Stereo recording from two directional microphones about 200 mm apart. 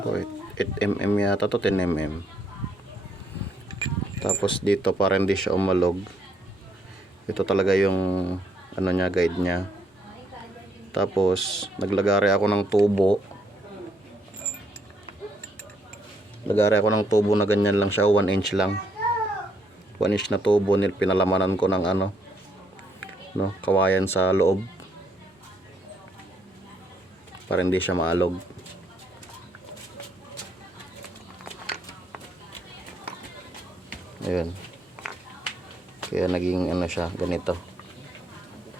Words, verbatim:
O, eight millimeter yata to, ten millimeter. Tapos dito para hindi siya umalog, ito talaga yung ano niya, guide niya. Tapos naglagari ako ng tubo. Lagari ako ng tubo na ganyan lang siya, one inch lang. one inch na tubo, nil pinalamanan ko ng ano, no, kawayan sa loob para hindi siya maalog. Ayun. Kaya naging ano siya, ganito.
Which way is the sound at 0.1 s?
Centre (ahead or behind).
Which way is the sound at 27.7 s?
10° left (ahead or behind).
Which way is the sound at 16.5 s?
10° left (ahead or behind).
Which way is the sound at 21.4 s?
10° left (ahead or behind).